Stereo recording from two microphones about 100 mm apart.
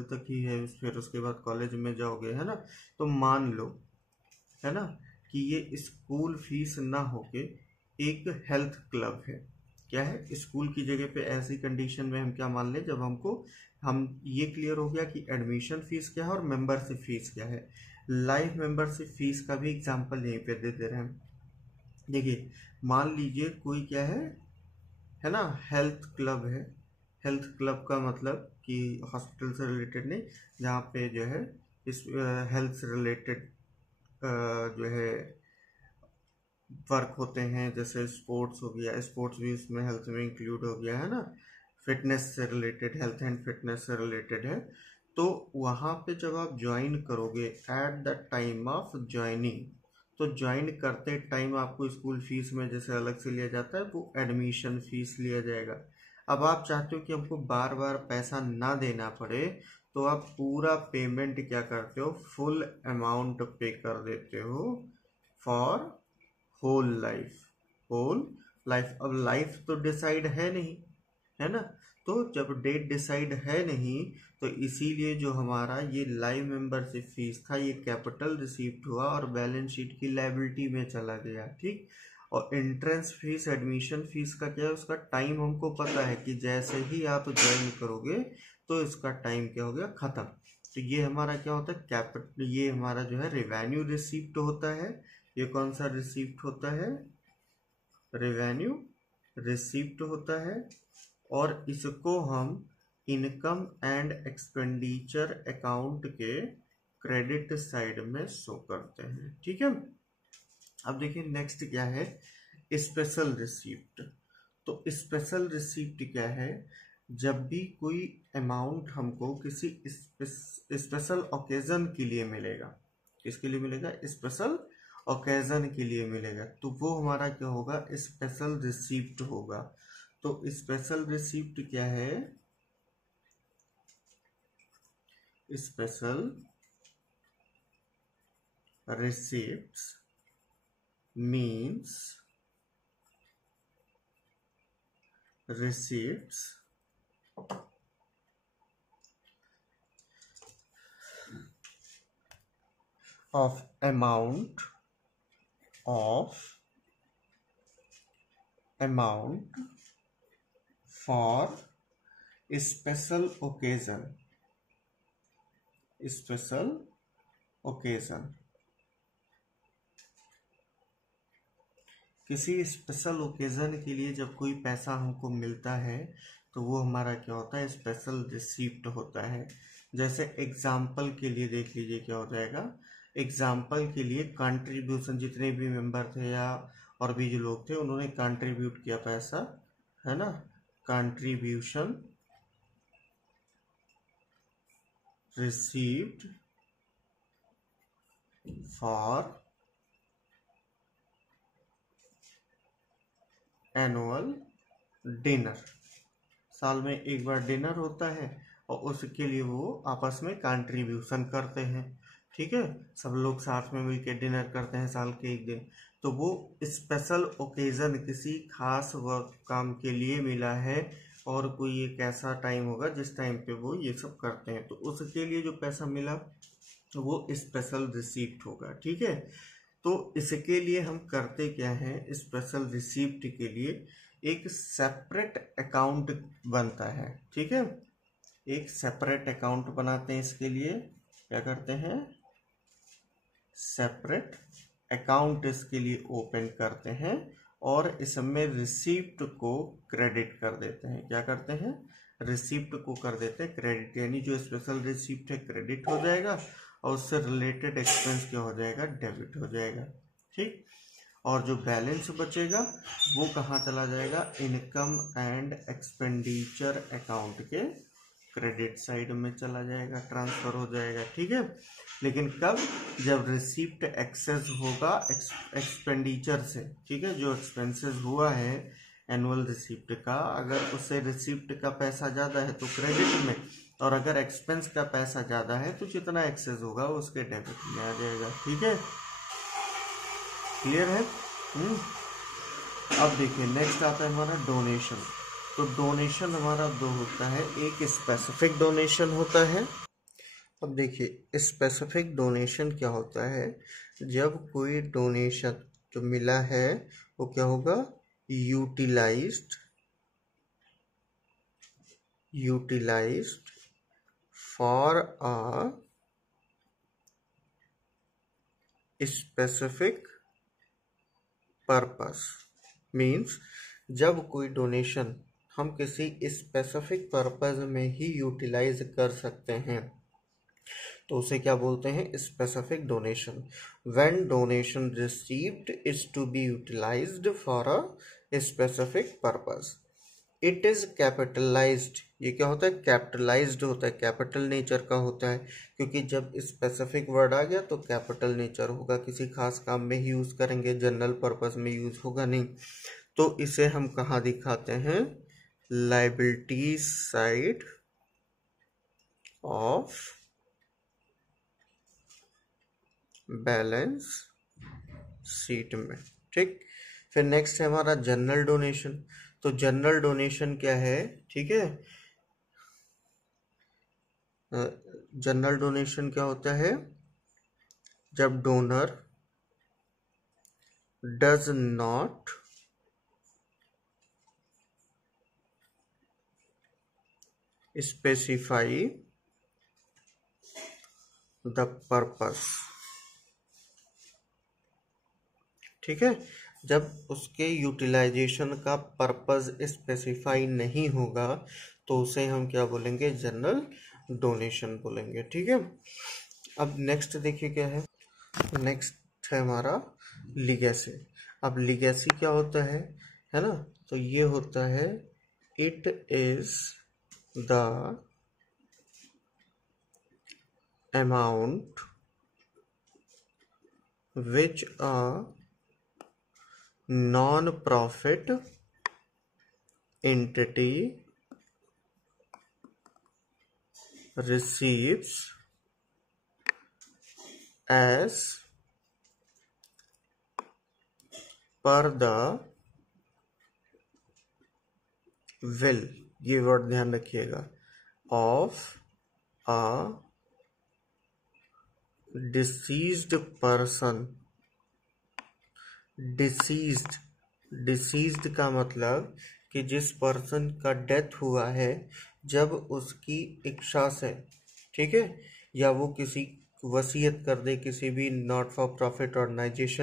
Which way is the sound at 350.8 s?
15° left (ahead or behind).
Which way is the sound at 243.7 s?
65° left (ahead or behind).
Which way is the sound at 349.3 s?
35° left (ahead or behind).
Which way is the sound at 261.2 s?
50° left (ahead or behind).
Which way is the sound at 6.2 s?
25° left (ahead or behind).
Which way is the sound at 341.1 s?
10° left (ahead or behind).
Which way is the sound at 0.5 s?
30° left (ahead or behind).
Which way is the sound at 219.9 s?
30° left (ahead or behind).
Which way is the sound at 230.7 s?
5° left (ahead or behind).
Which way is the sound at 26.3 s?
35° left (ahead or behind).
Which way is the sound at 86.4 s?
20° left (ahead or behind).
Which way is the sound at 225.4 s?
5° left (ahead or behind).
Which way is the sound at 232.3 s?
25° left (ahead or behind).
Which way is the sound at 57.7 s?
5° left (ahead or behind).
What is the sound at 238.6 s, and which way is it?
Speech, 65° left (ahead or behind).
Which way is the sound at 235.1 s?
50° left (ahead or behind).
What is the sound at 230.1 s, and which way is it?
Speech, 25° left (ahead or behind).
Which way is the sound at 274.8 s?
30° left (ahead or behind).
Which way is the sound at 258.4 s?
45° left (ahead or behind).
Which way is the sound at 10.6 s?
25° left (ahead or behind).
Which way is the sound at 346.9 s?
25° left (ahead or behind).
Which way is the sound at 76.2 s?
20° left (ahead or behind).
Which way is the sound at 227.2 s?
5° left (ahead or behind).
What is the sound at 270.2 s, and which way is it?
Speech, 25° left (ahead or behind).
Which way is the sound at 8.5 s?
20° left (ahead or behind).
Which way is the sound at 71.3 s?
25° left (ahead or behind).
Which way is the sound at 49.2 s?
20° left (ahead or behind).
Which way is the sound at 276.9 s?
45° left (ahead or behind).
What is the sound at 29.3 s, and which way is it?
Speech, 25° left (ahead or behind).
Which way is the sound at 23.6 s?
35° left (ahead or behind).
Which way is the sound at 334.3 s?
10° left (ahead or behind).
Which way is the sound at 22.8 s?
30° left (ahead or behind).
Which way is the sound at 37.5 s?
25° left (ahead or behind).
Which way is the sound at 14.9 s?
25° left (ahead or behind).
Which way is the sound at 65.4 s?
30° left (ahead or behind).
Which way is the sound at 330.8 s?
10° left (ahead or behind).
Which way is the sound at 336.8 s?
15° left (ahead or behind).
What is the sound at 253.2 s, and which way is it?
Speech, 35° left (ahead or behind).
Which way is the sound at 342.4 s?
15° left (ahead or behind).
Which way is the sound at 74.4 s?
30° left (ahead or behind).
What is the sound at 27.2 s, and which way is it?
Speech, 20° left (ahead or behind).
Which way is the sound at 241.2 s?
65° left (ahead or behind).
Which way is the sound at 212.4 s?
30° left (ahead or behind).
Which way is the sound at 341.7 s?
55° right (ahead or behind).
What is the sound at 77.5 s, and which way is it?
Speech, 30° left (ahead or behind).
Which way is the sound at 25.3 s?
25° left (ahead or behind).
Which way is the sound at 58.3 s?
30° left (ahead or behind).